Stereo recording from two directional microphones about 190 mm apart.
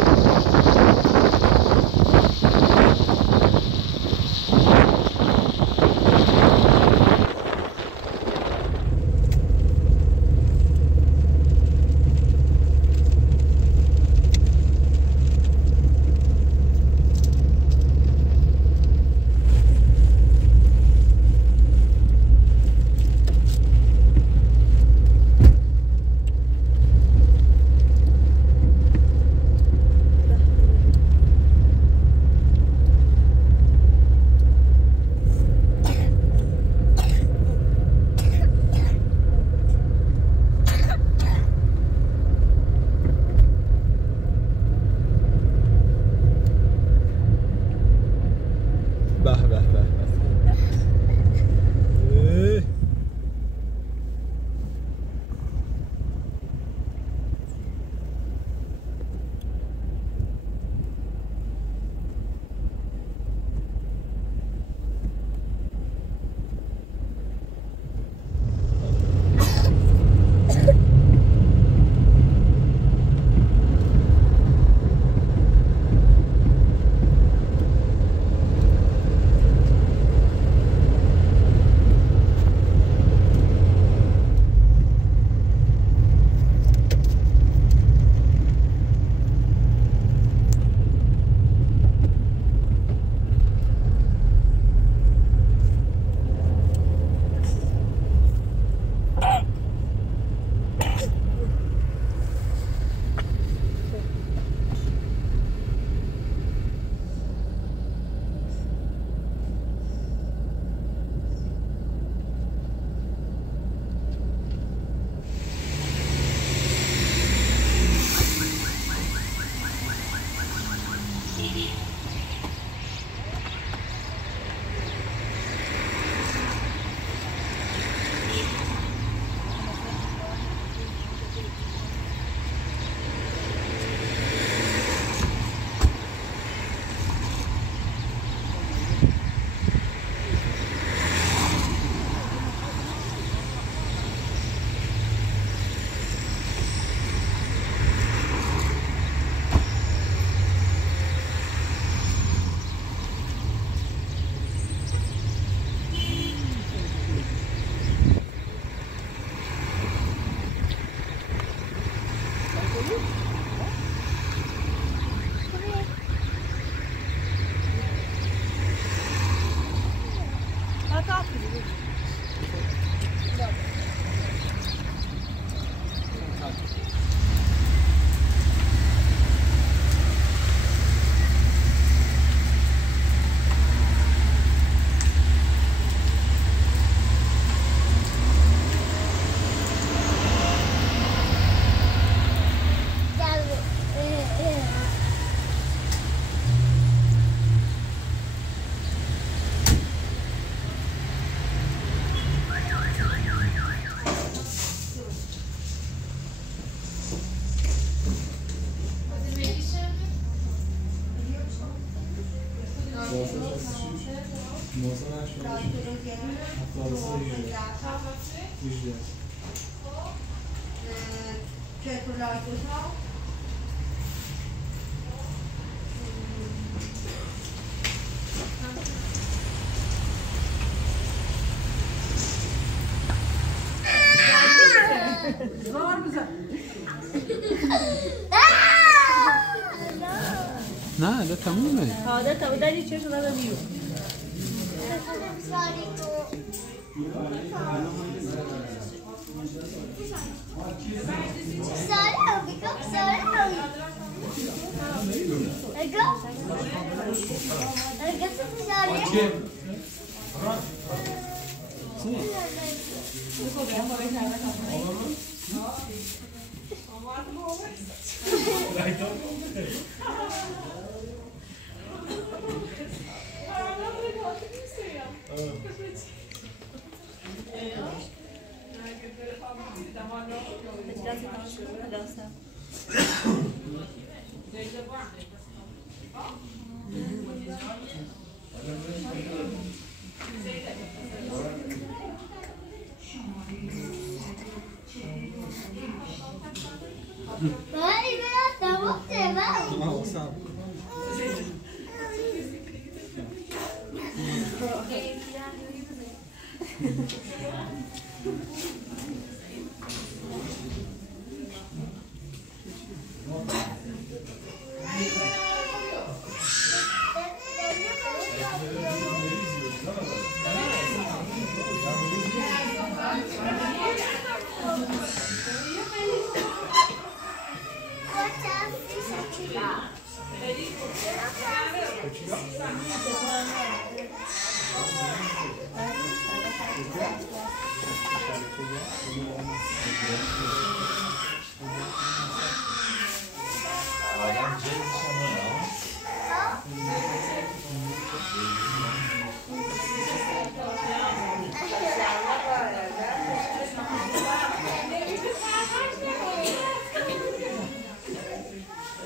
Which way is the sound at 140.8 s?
70° right (ahead or behind).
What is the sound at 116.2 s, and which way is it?
Vehicle, 60° right (ahead or behind).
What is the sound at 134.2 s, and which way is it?
Vehicle, 70° right (ahead or behind).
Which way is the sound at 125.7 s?
65° right (ahead or behind).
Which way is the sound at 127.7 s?
65° right (ahead or behind).